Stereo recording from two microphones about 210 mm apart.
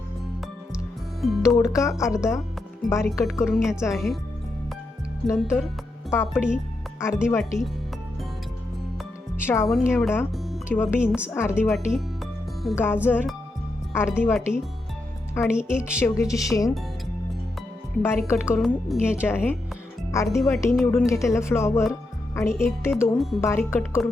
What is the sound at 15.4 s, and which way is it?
Speech, 5° right (ahead or behind).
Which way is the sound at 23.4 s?
10° left (ahead or behind).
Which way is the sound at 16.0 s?
15° left (ahead or behind).